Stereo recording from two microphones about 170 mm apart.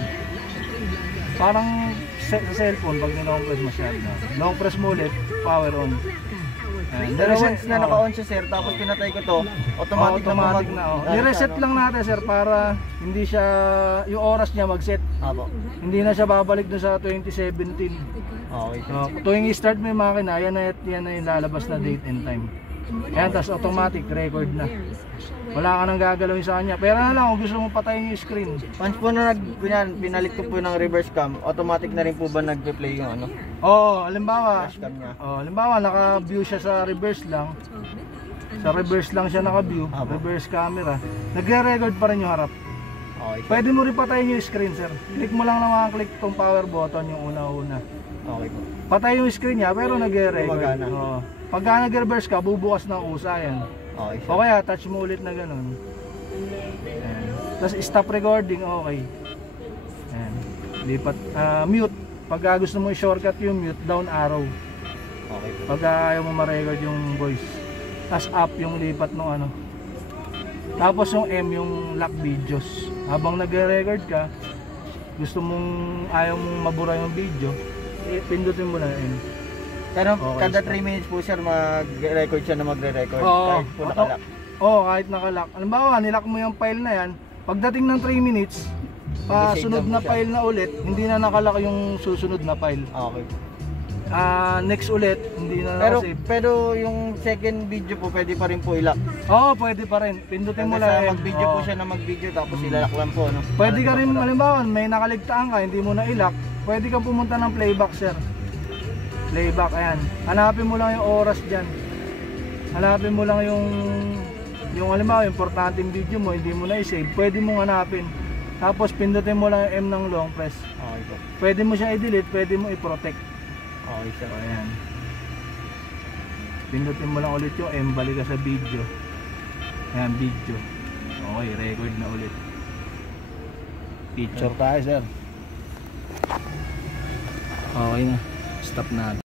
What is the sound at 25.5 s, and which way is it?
A man's voice, 25° left (ahead or behind).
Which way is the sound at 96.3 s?
30° right (ahead or behind).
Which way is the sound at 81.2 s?
35° right (ahead or behind).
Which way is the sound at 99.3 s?
30° left (ahead or behind).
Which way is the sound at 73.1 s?
25° left (ahead or behind).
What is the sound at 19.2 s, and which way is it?
Speech, 25° left (ahead or behind).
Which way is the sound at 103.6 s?
30° left (ahead or behind).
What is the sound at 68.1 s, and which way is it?
A man's voice, 25° left (ahead or behind).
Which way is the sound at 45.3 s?
25° left (ahead or behind).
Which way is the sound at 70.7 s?
25° left (ahead or behind).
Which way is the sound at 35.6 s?
20° left (ahead or behind).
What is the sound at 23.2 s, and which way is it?
A man's voice, 30° left (ahead or behind).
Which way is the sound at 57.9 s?
25° left (ahead or behind).